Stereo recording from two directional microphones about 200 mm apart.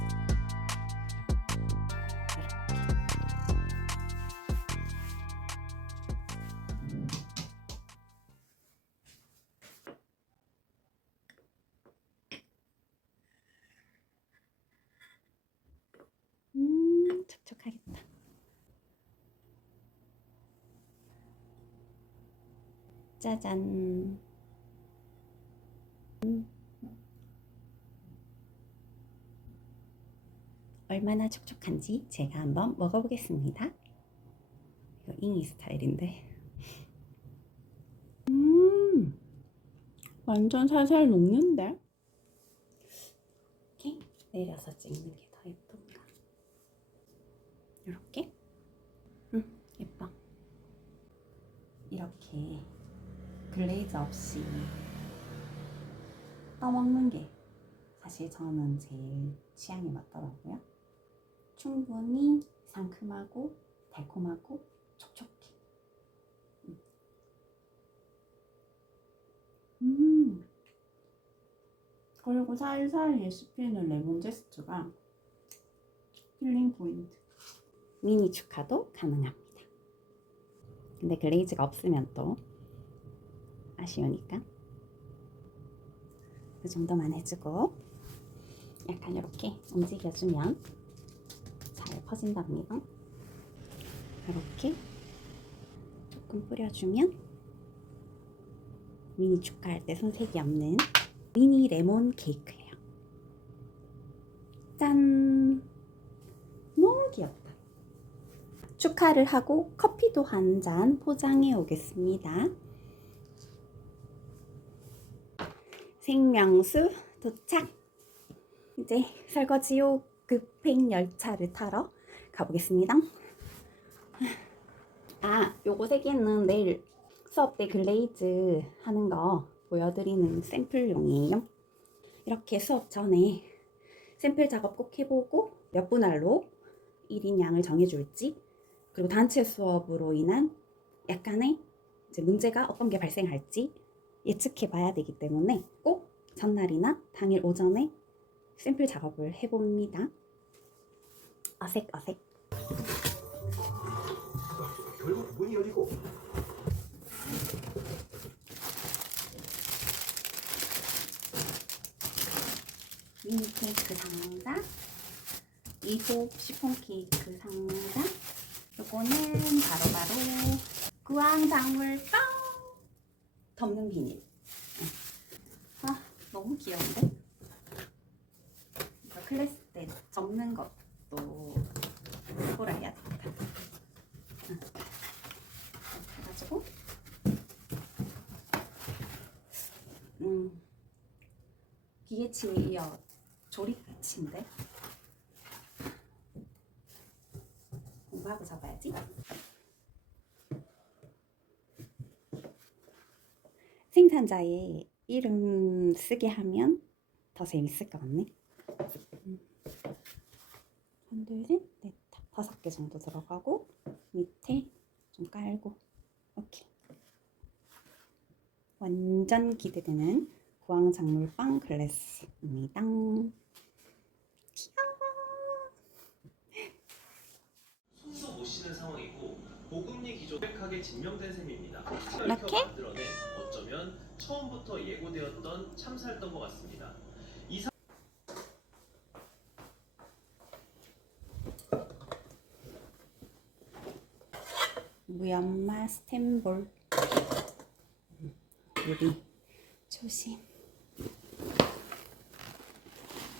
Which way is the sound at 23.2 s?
40° left (ahead or behind).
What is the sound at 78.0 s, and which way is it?
Speech, 40° left (ahead or behind).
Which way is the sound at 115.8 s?
35° left (ahead or behind).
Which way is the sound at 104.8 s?
45° left (ahead or behind).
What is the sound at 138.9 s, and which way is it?
A woman's voice, 45° left (ahead or behind).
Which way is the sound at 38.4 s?
30° left (ahead or behind).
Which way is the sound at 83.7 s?
35° left (ahead or behind).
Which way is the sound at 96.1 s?
40° left (ahead or behind).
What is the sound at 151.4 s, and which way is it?
Speech, 10° left (ahead or behind).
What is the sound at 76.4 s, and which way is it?
Speech, 15° right (ahead or behind).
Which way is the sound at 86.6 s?
35° left (ahead or behind).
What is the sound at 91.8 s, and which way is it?
Music, 25° left (ahead or behind).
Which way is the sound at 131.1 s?
20° left (ahead or behind).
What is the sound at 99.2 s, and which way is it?
Speech, 40° left (ahead or behind).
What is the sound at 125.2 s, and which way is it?
A woman's voice, 40° left (ahead or behind).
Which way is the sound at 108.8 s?
15° left (ahead or behind).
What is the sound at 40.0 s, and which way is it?
A woman's voice, 25° left (ahead or behind).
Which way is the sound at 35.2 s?
40° left (ahead or behind).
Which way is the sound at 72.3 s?
20° right (ahead or behind).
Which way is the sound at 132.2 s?
40° left (ahead or behind).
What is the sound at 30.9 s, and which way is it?
Speech, 40° left (ahead or behind).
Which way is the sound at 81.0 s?
35° left (ahead or behind).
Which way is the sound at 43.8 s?
25° left (ahead or behind).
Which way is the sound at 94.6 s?
35° left (ahead or behind).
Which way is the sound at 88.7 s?
30° left (ahead or behind).